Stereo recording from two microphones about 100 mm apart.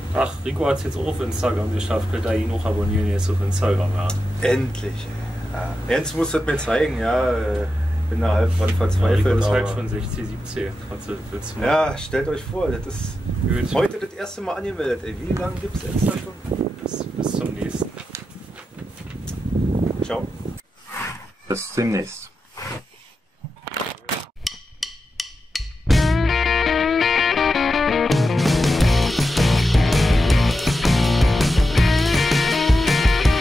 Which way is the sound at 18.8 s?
15° right (ahead or behind).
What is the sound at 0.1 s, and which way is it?
A man's voice, 10° right (ahead or behind).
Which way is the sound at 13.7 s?
10° left (ahead or behind).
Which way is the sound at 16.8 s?
10° right (ahead or behind).